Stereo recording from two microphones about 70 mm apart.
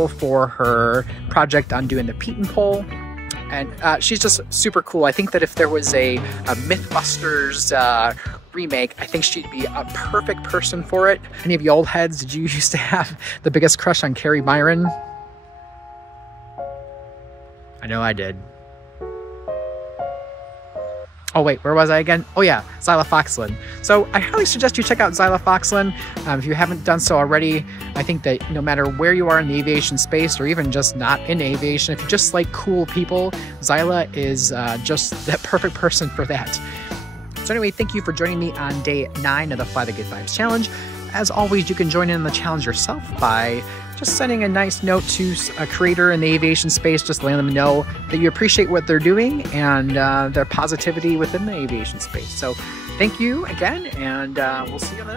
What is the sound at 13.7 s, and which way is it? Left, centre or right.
Speech, left.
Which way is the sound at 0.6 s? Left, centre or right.
Left.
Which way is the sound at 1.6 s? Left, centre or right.
Left.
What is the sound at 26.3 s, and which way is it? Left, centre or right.
Speech, left.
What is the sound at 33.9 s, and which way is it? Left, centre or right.
Speech, left.